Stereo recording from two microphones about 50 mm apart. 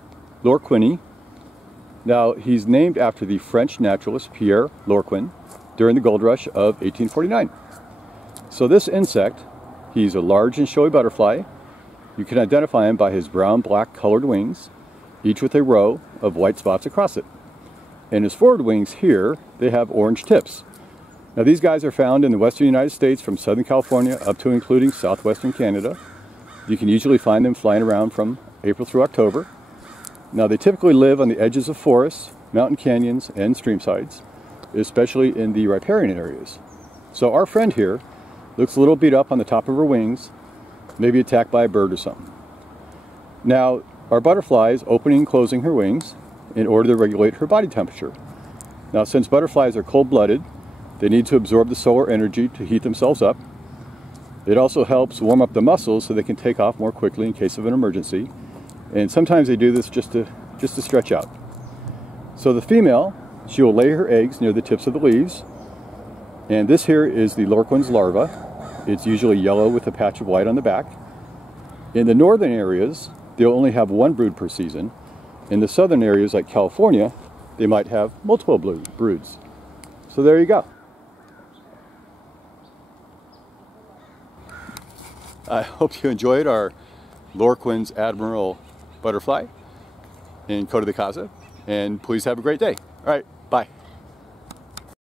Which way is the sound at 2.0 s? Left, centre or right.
Centre.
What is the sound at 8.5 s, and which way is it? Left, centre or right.
Speech, centre.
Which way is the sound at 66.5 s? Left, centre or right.
Centre.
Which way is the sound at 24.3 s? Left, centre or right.
Right.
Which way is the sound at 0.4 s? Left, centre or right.
Centre.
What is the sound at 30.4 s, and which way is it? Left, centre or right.
Speech, right.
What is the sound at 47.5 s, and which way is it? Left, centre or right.
Speech, centre.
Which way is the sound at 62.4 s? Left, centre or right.
Right.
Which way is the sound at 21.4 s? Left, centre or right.
Centre.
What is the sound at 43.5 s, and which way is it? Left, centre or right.
Speech, centre.